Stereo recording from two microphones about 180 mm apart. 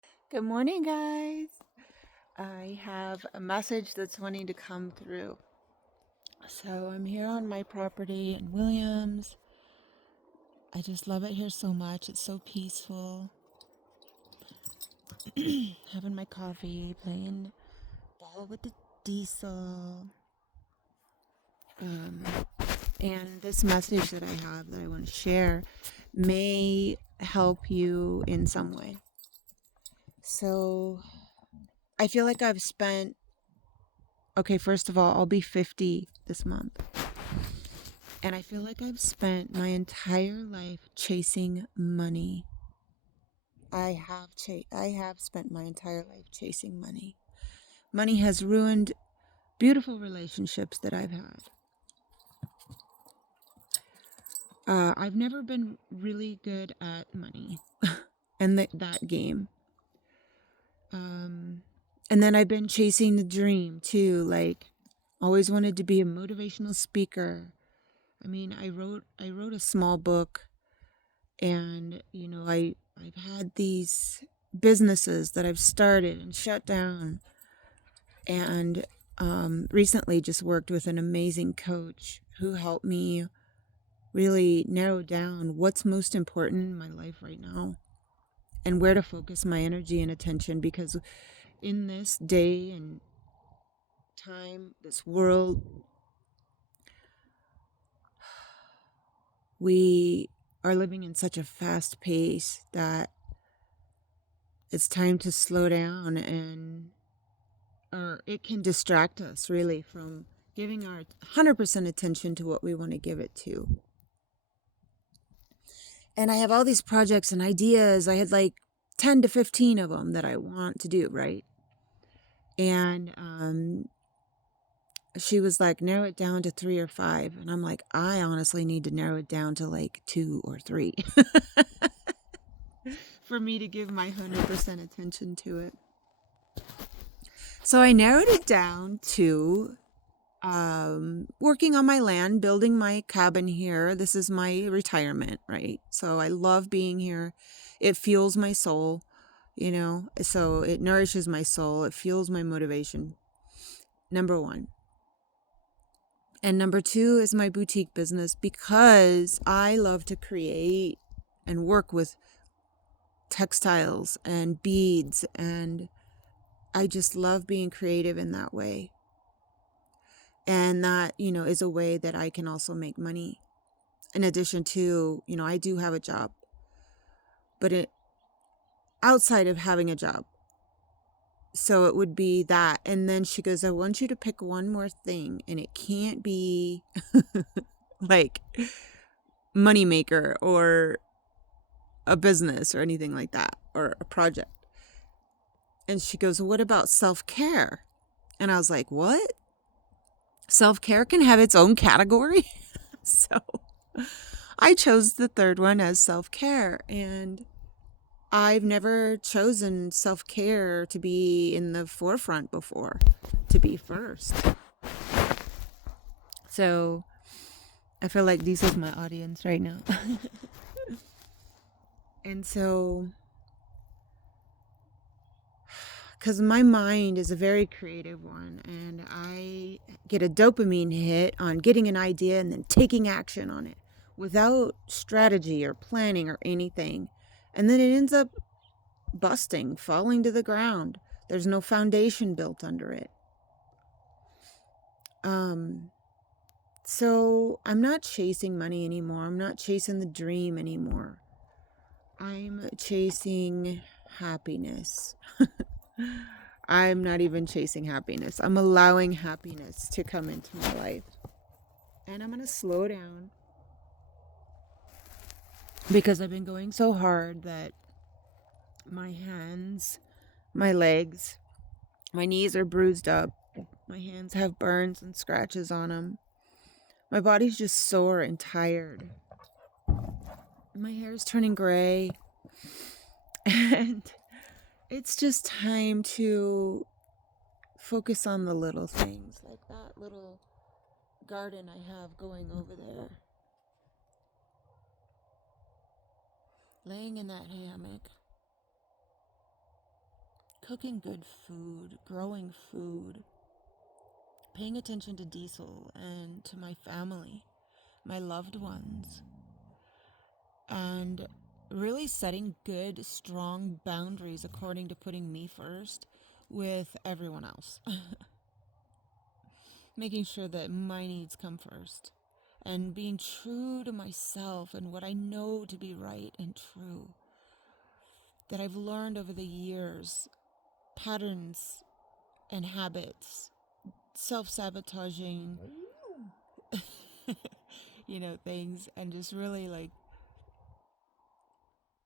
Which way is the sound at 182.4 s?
90° right.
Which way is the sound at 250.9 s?
90° right.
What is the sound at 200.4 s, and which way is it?
A woman's voice, 90° right.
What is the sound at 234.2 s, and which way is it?
Speech, 70° right (ahead or behind).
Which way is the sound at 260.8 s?
50° right (ahead or behind).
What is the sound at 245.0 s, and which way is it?
Speech, 70° right (ahead or behind).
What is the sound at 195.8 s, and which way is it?
Speech, 90° right.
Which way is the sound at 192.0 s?
90° right.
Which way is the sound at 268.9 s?
60° right (ahead or behind).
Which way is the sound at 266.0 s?
60° right (ahead or behind).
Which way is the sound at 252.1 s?
70° right (ahead or behind).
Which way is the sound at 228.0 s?
85° right.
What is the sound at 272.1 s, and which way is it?
Speech, 60° right (ahead or behind).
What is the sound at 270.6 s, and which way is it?
Speech, 50° right (ahead or behind).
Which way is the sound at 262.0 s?
60° right (ahead or behind).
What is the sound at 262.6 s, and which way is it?
Speech, 55° right (ahead or behind).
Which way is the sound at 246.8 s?
70° right (ahead or behind).